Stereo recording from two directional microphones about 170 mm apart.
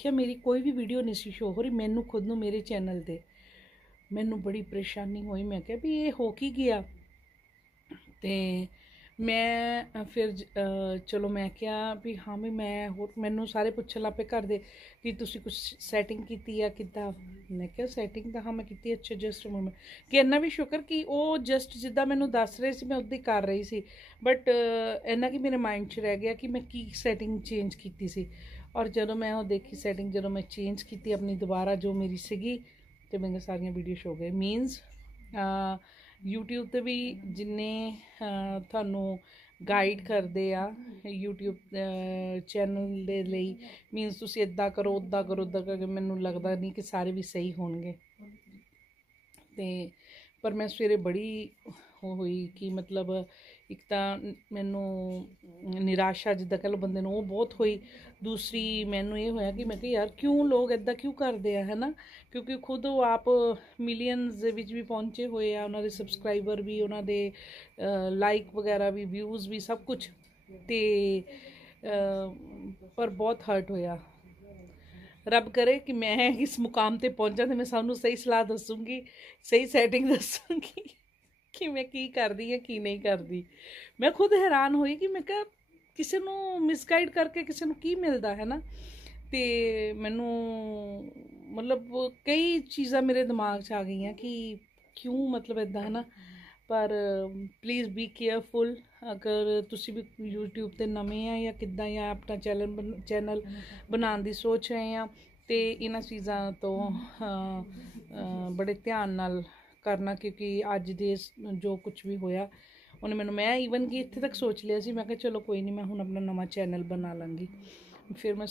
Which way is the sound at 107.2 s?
5° right (ahead or behind).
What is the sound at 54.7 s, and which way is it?
Speech, 20° left (ahead or behind).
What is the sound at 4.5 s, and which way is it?
Speech, centre (ahead or behind).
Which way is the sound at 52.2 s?
5° right (ahead or behind).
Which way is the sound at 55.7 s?
5° right (ahead or behind).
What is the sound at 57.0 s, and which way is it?
Speech, 20° left (ahead or behind).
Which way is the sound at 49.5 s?
5° right (ahead or behind).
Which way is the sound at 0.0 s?
5° left (ahead or behind).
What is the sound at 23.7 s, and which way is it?
Speech, centre (ahead or behind).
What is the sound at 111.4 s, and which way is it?
Speech, 10° left (ahead or behind).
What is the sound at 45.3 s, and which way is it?
Speech, 5° right (ahead or behind).